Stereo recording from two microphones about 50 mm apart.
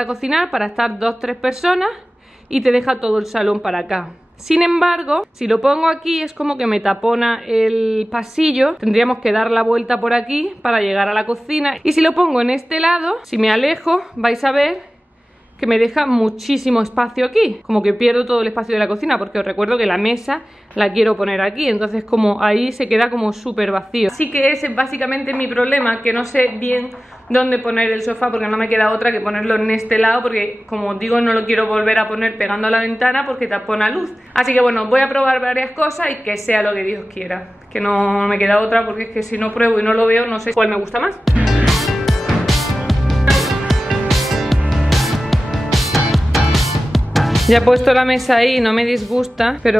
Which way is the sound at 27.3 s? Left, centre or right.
Centre.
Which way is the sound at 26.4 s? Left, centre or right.
Centre.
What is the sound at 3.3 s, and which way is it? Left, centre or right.
A woman's voice, right.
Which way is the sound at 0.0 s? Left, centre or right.
Centre.